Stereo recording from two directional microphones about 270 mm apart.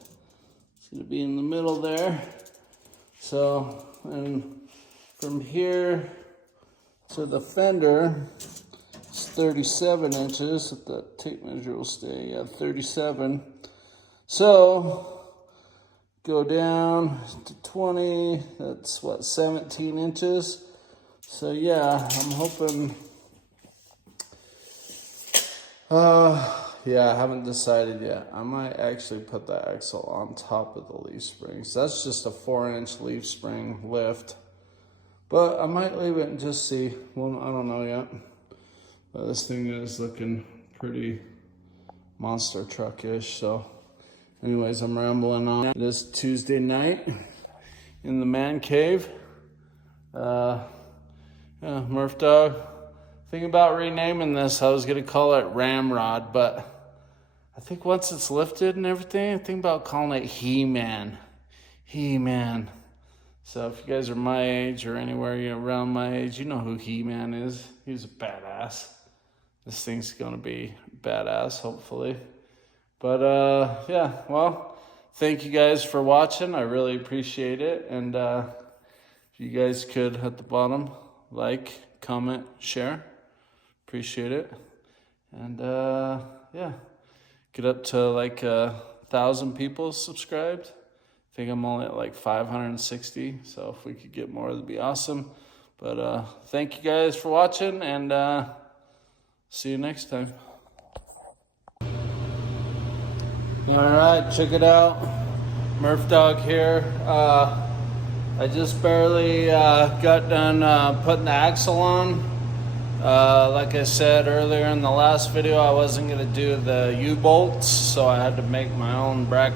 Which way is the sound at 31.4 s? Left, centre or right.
Right.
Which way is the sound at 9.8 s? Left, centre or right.
Centre.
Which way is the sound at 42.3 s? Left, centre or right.
Centre.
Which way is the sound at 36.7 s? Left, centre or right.
Centre.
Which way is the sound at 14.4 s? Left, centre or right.
Centre.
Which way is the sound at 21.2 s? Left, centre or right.
Centre.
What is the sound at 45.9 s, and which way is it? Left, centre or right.
Speech, centre.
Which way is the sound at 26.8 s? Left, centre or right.
Centre.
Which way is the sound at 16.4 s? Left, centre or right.
Centre.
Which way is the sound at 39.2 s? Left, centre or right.
Centre.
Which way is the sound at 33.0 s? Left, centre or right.
Right.